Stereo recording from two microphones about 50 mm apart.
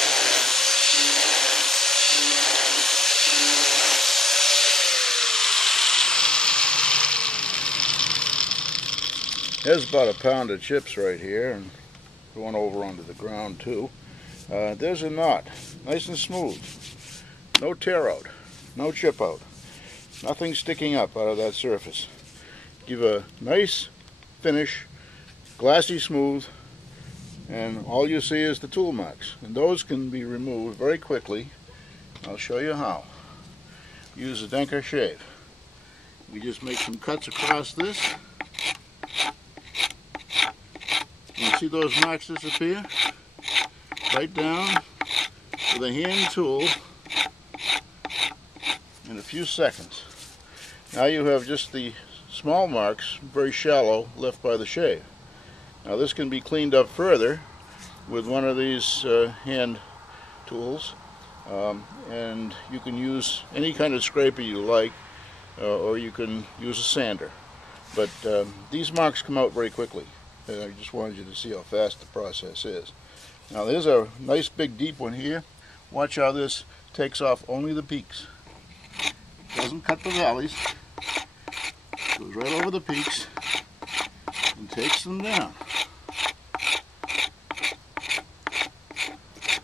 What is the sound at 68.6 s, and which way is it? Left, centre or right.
Speech, centre.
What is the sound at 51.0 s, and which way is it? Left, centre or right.
Speech, centre.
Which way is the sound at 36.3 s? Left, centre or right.
Centre.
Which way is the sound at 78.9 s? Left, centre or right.
Centre.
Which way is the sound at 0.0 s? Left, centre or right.
Centre.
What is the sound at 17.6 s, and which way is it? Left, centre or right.
Speech, left.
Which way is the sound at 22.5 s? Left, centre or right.
Left.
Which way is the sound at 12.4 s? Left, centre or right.
Left.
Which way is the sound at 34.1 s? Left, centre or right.
Centre.